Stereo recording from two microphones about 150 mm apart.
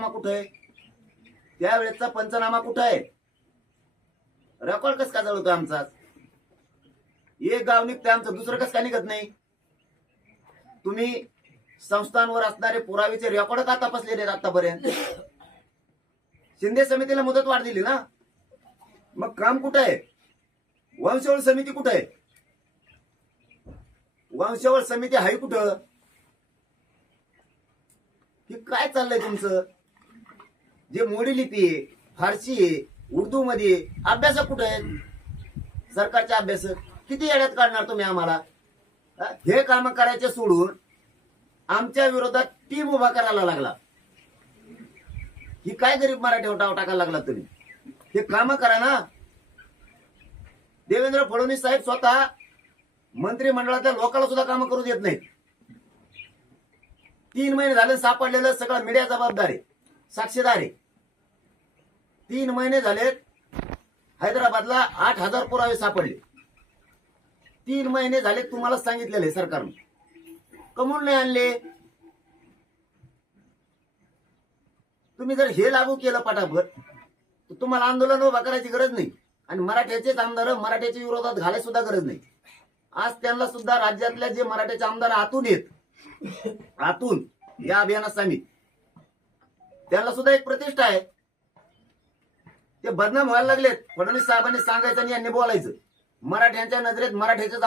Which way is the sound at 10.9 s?
Centre (ahead or behind).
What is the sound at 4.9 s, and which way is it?
Speech, centre (ahead or behind).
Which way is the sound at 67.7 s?
Centre (ahead or behind).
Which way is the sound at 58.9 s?
5° right (ahead or behind).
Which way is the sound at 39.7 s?
Centre (ahead or behind).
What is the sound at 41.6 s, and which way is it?
A man's voice, centre (ahead or behind).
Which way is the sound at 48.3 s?
Centre (ahead or behind).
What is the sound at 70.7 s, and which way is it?
Speech, centre (ahead or behind).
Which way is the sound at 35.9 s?
Centre (ahead or behind).